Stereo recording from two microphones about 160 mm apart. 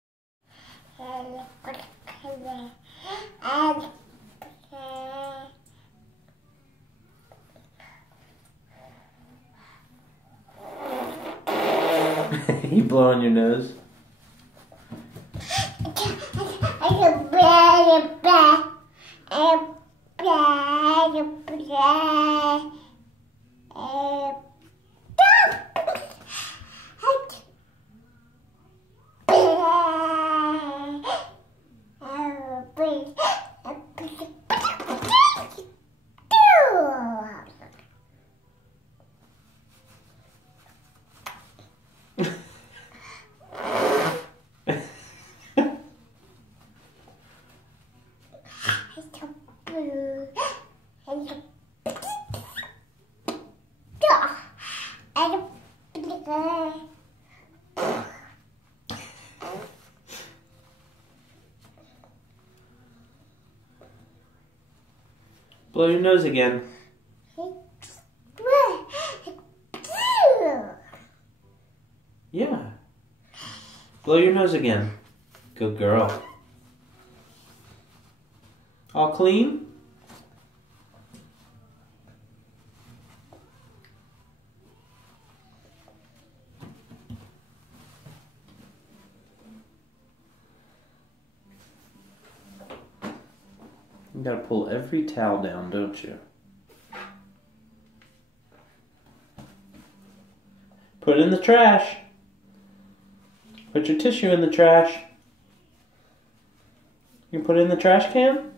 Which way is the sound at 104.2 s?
35° left (ahead or behind).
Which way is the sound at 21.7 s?
5° left (ahead or behind).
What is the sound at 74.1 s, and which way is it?
Speech, 40° left (ahead or behind).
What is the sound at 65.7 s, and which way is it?
Speech, 45° left (ahead or behind).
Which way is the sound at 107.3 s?
35° left (ahead or behind).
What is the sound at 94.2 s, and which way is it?
Speech, 25° left (ahead or behind).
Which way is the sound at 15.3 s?
Centre (ahead or behind).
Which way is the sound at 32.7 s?
10° left (ahead or behind).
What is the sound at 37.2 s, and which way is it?
Dog, 10° left (ahead or behind).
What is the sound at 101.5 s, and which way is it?
Speech, 35° left (ahead or behind).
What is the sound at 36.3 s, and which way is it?
Babbling, 10° left (ahead or behind).